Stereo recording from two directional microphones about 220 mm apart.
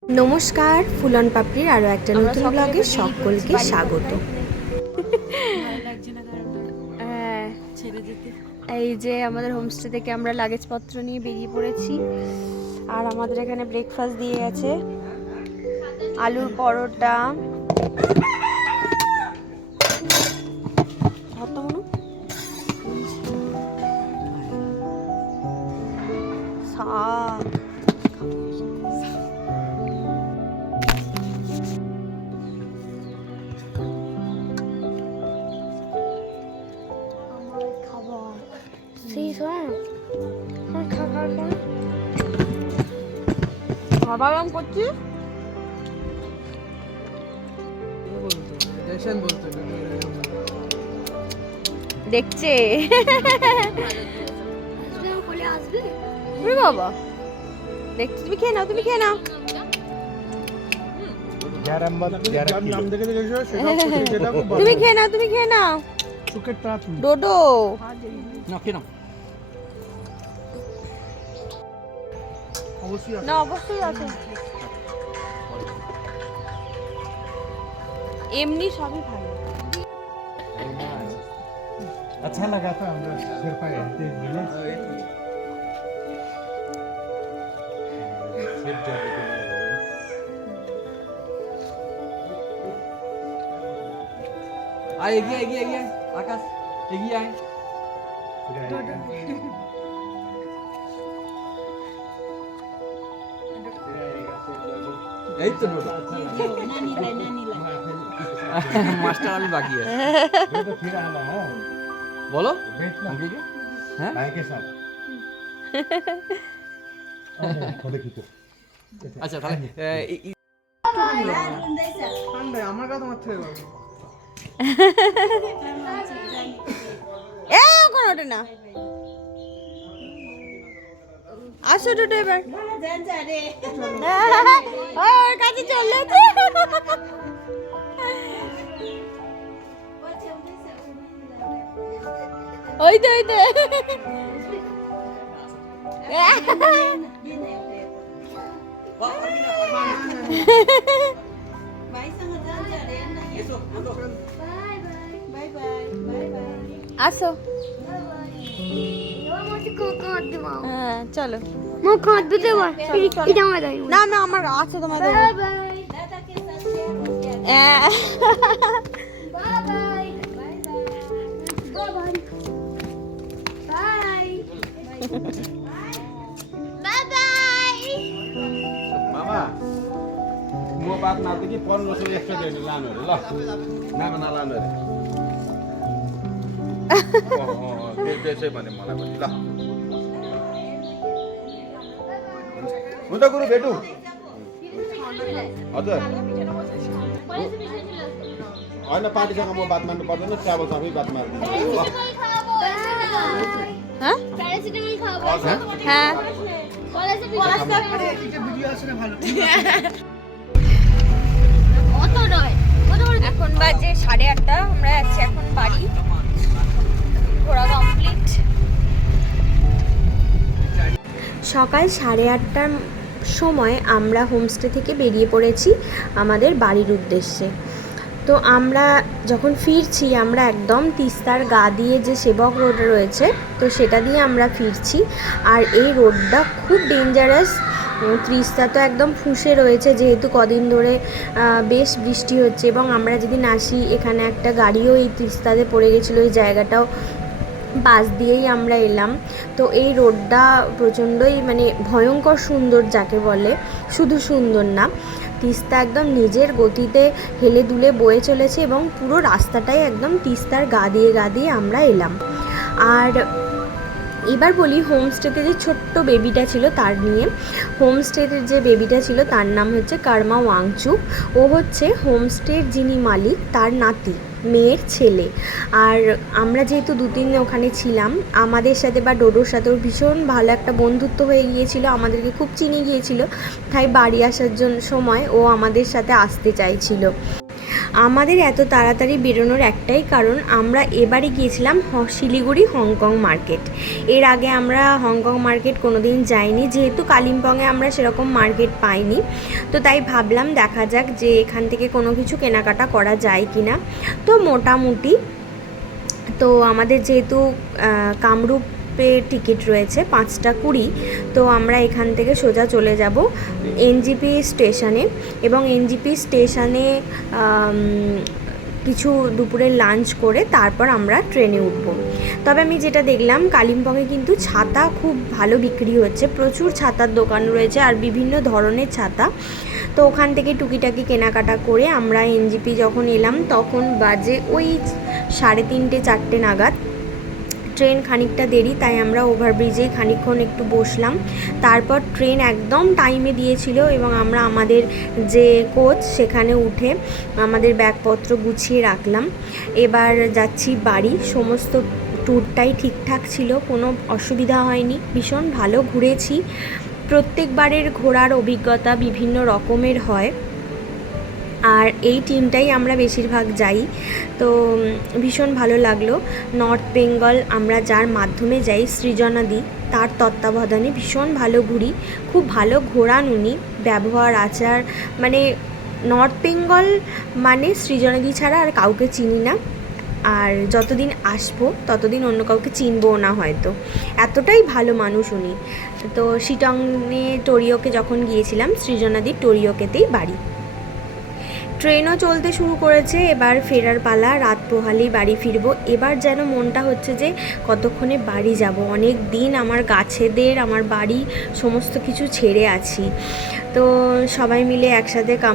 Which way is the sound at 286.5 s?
15° right (ahead or behind).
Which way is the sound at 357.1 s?
5° right (ahead or behind).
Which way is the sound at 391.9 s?
10° right (ahead or behind).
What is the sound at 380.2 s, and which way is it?
A woman's voice, 15° right (ahead or behind).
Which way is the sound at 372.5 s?
10° right (ahead or behind).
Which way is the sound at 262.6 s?
10° right (ahead or behind).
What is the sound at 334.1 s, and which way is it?
A woman's voice, 10° right (ahead or behind).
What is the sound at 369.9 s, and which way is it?
A woman's voice, 15° right (ahead or behind).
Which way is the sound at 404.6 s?
5° right (ahead or behind).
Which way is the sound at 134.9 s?
20° left (ahead or behind).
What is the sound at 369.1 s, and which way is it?
A woman's voice, 35° right (ahead or behind).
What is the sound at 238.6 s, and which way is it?
A woman's voice, 15° right (ahead or behind).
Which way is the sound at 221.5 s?
10° right (ahead or behind).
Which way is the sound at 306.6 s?
15° right (ahead or behind).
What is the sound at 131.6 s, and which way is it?
A woman's voice, 35° left (ahead or behind).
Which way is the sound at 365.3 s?
10° right (ahead or behind).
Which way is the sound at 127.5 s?
15° left (ahead or behind).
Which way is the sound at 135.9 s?
10° left (ahead or behind).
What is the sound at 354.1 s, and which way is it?
A woman's voice, 10° right (ahead or behind).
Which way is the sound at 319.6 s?
10° right (ahead or behind).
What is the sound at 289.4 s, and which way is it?
A woman's voice, 15° right (ahead or behind).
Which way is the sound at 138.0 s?
10° left (ahead or behind).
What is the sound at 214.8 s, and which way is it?
Vehicle, 5° left (ahead or behind).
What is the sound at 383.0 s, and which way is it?
A woman's voice, 10° right (ahead or behind).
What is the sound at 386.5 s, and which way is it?
A woman's voice, 5° right (ahead or behind).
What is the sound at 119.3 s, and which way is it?
Speech, centre (ahead or behind).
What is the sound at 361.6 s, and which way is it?
A woman's voice, 5° right (ahead or behind).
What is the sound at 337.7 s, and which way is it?
A woman's voice, 10° right (ahead or behind).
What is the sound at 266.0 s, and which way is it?
A woman's voice, 10° right (ahead or behind).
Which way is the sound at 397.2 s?
5° right (ahead or behind).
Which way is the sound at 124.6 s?
10° left (ahead or behind).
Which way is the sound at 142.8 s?
25° left (ahead or behind).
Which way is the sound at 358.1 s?
5° right (ahead or behind).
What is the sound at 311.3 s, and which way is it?
A woman's voice, 15° right (ahead or behind).